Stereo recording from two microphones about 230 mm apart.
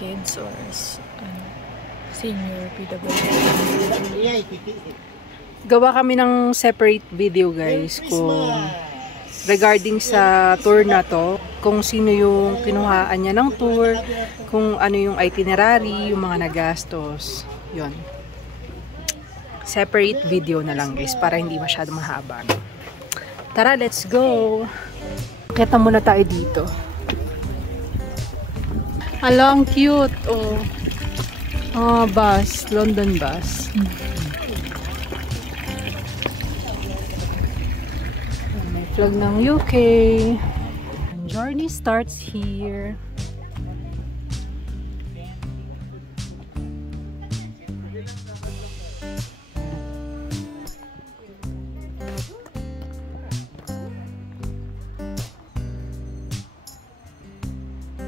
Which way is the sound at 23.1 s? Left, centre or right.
Centre.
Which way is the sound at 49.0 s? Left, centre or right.
Centre.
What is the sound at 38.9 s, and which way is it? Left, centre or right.
A woman's voice, centre.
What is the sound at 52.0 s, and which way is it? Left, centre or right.
Music, centre.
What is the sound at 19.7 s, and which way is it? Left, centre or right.
Speech, centre.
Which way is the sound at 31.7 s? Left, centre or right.
Centre.